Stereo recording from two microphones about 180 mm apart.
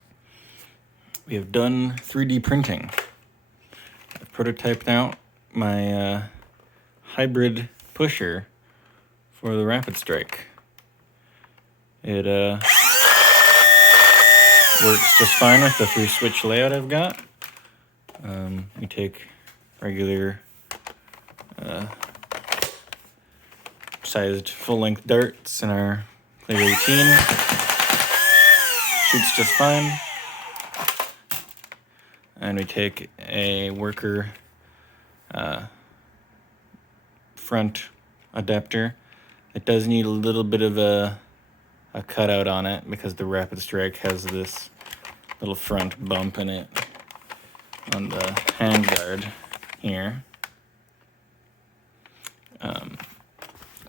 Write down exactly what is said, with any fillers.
we have done three D printing. I've prototyped out my uh, hybrid pusher for the Rapid Strike. It uh, works just fine with the three switch layout I've got. Um, we take regular uh, sized full-length darts in our Play eighteen. Shoots just fine. And we take a worker uh, front adapter. It does need a little bit of a, a cutout on it because the Rapid Strike has this little front bump in it on the handguard here. Um,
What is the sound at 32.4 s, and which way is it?
Speech, 10° right (ahead or behind).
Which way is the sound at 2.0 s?
30° right (ahead or behind).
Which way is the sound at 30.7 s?
25° right (ahead or behind).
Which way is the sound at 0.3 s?
10° right (ahead or behind).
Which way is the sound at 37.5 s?
10° right (ahead or behind).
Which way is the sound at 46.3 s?
35° right (ahead or behind).